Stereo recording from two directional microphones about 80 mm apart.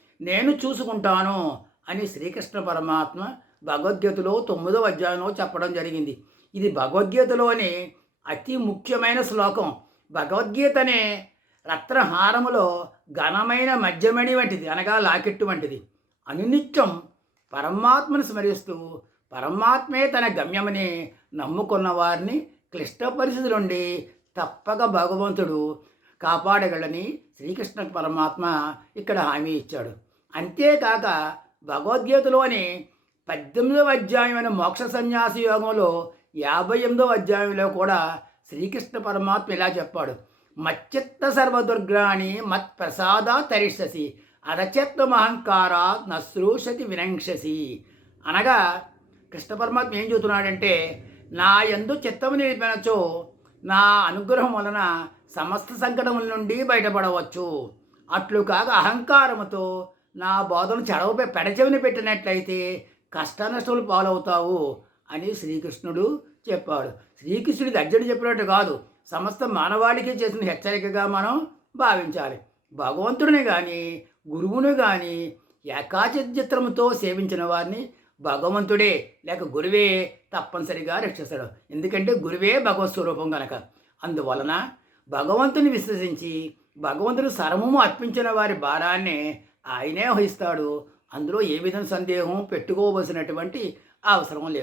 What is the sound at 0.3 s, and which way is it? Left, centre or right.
Speech, right.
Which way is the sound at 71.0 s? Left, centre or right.
Right.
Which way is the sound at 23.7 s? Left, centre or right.
Right.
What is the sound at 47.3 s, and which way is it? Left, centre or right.
Speech, right.